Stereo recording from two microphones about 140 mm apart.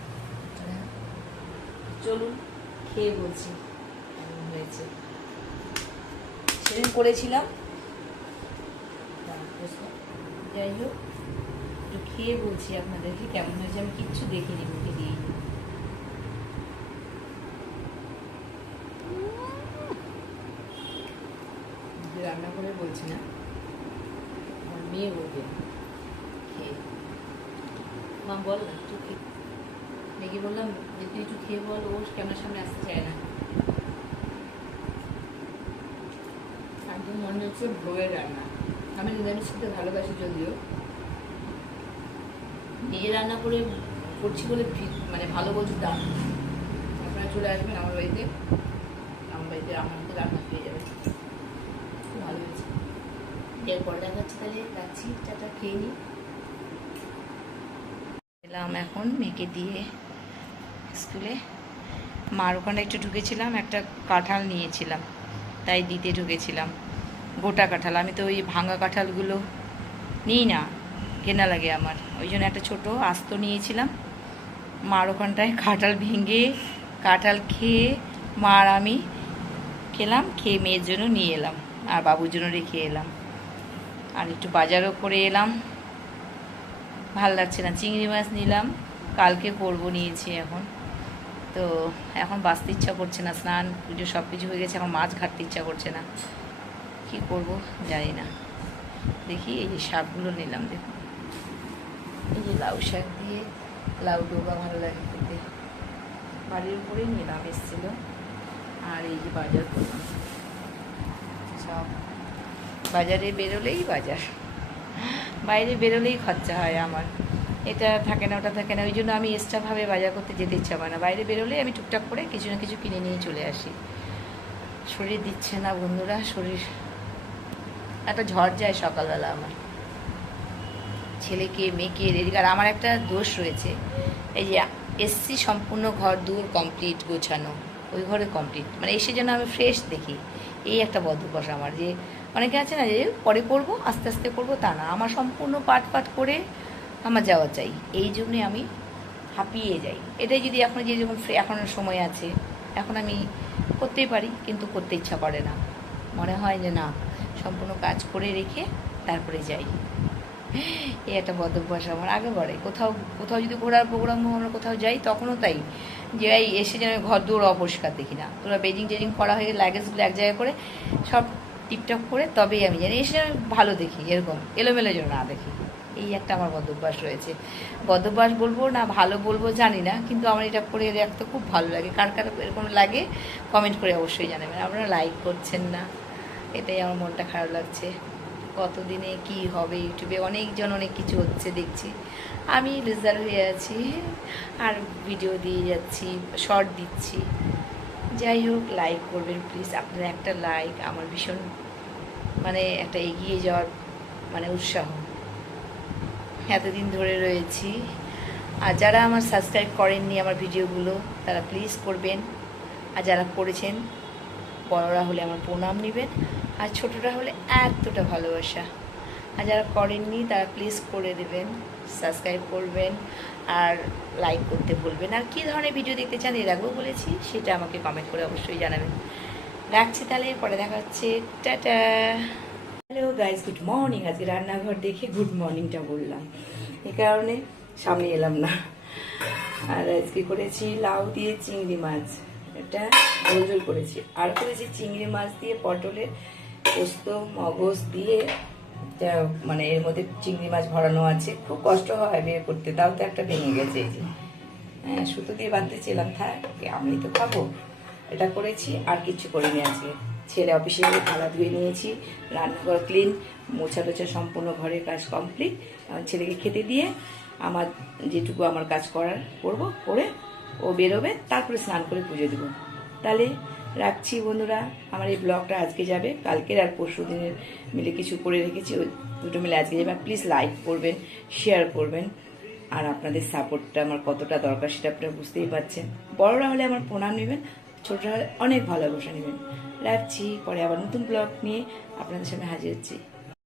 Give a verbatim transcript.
চলুন খেয়ে বলছি কেমন হয়েছে। সেদিন করেছিলাম, যাই হোক একটু খেয়ে বলছি আপনাদেরকে কেমন হয়েছে। আমি কিচ্ছু দেখিনি মুখে দিয়ে। রান্না করে বলছি না, আমার মেয়ে বলবে খেয়ে। মা বল না একটু খেয়ে। মেয়েকে বললাম যে তুই একটু খেয়ে বল, ও ক্যামেরার সামনে আসতে চায় না। একদম মনে হচ্ছে বউয়ের রান্না। আমি নিরামিষ খেতে ভালোবাসি, যদিও নিজে রান্না করে করছি বলে মানে ভালো বলছি দাম। আপনারা চলে আসবেন আমার বাড়িতে, আমার বাড়িতে আমার মতো রান্না পেয়ে যাবেন। খুব ভালো হয়েছে। এরপরে দেখাচ্ছি, তাহলে রাখছি, চাটা খেয়ে নিই। এলাম এখন মেয়েকে দিয়ে স্কুলে। মার ওখানে একটু ঢুকেছিলাম, একটা কাঁঠাল নিয়েছিলাম, তাই দিতে ঢুকেছিলাম। গোটা কাঁঠাল, আমি তো ওই ভাঙা কাঁঠালগুলো নিই না, কেনা লাগে আমার, ওই জন্য একটা ছোটো আস্ত নিয়েছিলাম। মার ওখানটায় কাঁঠাল ভেঙে কাঁঠাল খেয়ে মার আমি খেলাম, খেয়ে মেয়ের জন্য নিয়ে এলাম আর বাবুর জন্য রেখে এলাম। আর একটু বাজারও করে এলাম, ভাল লাগছে না। চিংড়ি মাছ নিলাম, কালকে করবো নিয়েছি এখন। তো এখন বাঁচতে ইচ্ছা করছে না, স্নান পুজো সব কিছু হয়ে গেছে, এখন মাছ ঘাটতে ইচ্ছা করছে না। কি করব জানি না। দেখি এই যে শাকগুলো নিলাম, দেখুন এই যে লাউ শাক দিয়ে লাউ ডোবা ভালো লাগে খেতে, বাড়ির উপরেই নিলাম, এসেছিলো। আর এই যে বাজার করলাম, সব বাজারে বেরোলেই বাজার, বাইরে বেরোলেই খরচা হয় আমার। এটা থাকে না, ওটা থাকে না, ওই জন্য আমি এক্সট্রাভাবে বাজার করতে যেতে ইচ্ছা হয় না। বাইরে বেরোলেই আমি টুকটাক করে কিছু না কিছু কিনে নিয়ে চলে আসি। শরীর দিচ্ছে না বন্ধুরা, শরীর একটা ঝড় যায় সকালবেলা আমার। ছেলেকে মেয়েকে রেডি কর। আমার একটা দোষ রয়েছে, এই যে এসছি সম্পূর্ণ ঘর দূর কমপ্লিট গোছানো, ওই ঘরে কমপ্লিট, মানে এসে যেন আমি ফ্রেশ দেখি, এই একটা বদভ্যাস আমার। যে অনেকে আছে না যে পরে করবো, আস্তে আস্তে করবো, তা না, আমার সম্পূর্ণ পাট পাট করে আমার যাওয়া চাই। এই জন্যে আমি হাঁপিয়ে যাই। এটাই যদি এখন যে যখন এখন সময় আছে, এখন আমি করতেই পারি, কিন্তু করতে ইচ্ছা করে না। মনে হয় যে না, সম্পূর্ণ কাজ করে রেখে তারপরে যাই। এই একটা বদভ্যাস আমার আগে বাড়ে। কোথাও কোথাও যদি ঘোরার প্রোগ্রাম আমরা কোথাও যাই, তখনও তাই, যে এই এসে যেন ঘর দৌড় অপরিষ্কার দেখি না। তোরা বেজিং টেজিং করা হয়ে গেলে লাগেজগুলো এক জায়গায় করে সব টিপটপ করে তবেই আমি জানি, এসে আমি ভালো দেখি, এরকম এলোমেলো যেন না দেখি। এই একটা আমার বদভ্যাস রয়েছে। বদভ্যাস বলবো না ভালো বলবো জানি না, কিন্তু আমার এটা করে রাখতে খুব ভালো লাগে। কার কার এরকম লাগে কমেন্ট করে অবশ্যই জানাবেন। আপনারা লাইক করছেন না, এটাই আমার মনটা খারাপ লাগছে। কতদিনে কি হবে, ইউটিউবে অনেকজন অনেক কিছু হচ্ছে দেখছি, আমি রেজাল্ট হয়ে আছি আর ভিডিও দিয়ে যাচ্ছি, শর্ট দিচ্ছি। যাই হোক, লাইক করবেন প্লিজ। আপনার একটা লাইক আমার ভীষণ মানে একটা এগিয়ে যাওয়ার মানে উৎসাহ। এতদিন ধরে রয়েছি, আর যারা আমার সাবস্ক্রাইব করেননি আমার ভিডিওগুলো, তারা প্লিজ করবেন। আর যারা করেছেন, বড়রা হলে আমার প্রণাম নেবেন, আর ছোটরা হলে এতটা ভালোবাসা। আর যারা করেননি তারা প্লিজ করে দেবেন, সাবস্ক্রাইব করবেন আর লাইক করতে বলবেন। আর কী ধরনের ভিডিও দেখতে চান এর আগেও বলেছি, সেটা আমাকে কমেন্ট করে অবশ্যই জানাবেন। রাখছি তাহলে, পরে দেখা হচ্ছে, tata. Hello guys, good morning. আজকে রান্নাঘর দেখে গুড মর্নিংটা বললাম, এ কারণে সামনে এলাম না। আর আজকে করেছি লাউ দিয়ে চিংড়ি মাছ, এটা ঝোল ঝোল করেছি। আর করেছি চিংড়ি মাছ দিয়ে পটলের পোস্ত মগজ দিয়ে, মানে এর মধ্যে চিংড়ি মাছ ভরানো আছে। খুব কষ্ট হয় বের করতে, তাও তো একটা ভেঙে গেছে। এই যে হ্যাঁ, সুতো দিয়ে বাঁধতেছিলাম, থাক আমি তো খাবো। এটা করেছি, আর কিছু করিনি আজকে। ছেলে অফিসে গিয়ে থালা ধুয়ে নিয়েছি, রান্নাঘর ক্লিন, মোছা টোছা সম্পূর্ণ, ঘরের কাজ কমপ্লিট। আমার ছেলেকে খেতে দিয়ে আমার যেটুকু আমার কাজ করার করবো, করে ও বেরোবে, তারপরে স্নান করে পুজো দেবো। তাহলে রাখছি বন্ধুরা। আমার এই ব্লগটা আজকে যাবে, কালকের আর পরশু দিনের মিলে কিছু করে রেখেছি, ওই দুটো মিলে আজকে যাবে। প্লিজ লাইক করবেন, শেয়ার করবেন, আর আপনাদের সাপোর্টটা আমার কতটা দরকার সেটা আপনারা বুঝতেই পারছেন। বড়রা হলে আমার প্রণাম নেবেন, ছোটরা হলে অনেক ভালোবাসা নেবেন। রাখছি, পরে আবার নতুন ব্লগ নিয়ে আপনাদের সামনে হাজির হচ্ছি।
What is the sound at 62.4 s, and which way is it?
Speech, 10° left (ahead or behind).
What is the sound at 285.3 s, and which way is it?
Speech, centre (ahead or behind).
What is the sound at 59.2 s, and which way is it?
Speech, centre (ahead or behind).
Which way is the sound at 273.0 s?
10° right (ahead or behind).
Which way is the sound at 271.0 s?
10° right (ahead or behind).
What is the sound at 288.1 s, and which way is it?
Speech, centre (ahead or behind).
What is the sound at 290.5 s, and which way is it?
Speech, centre (ahead or behind).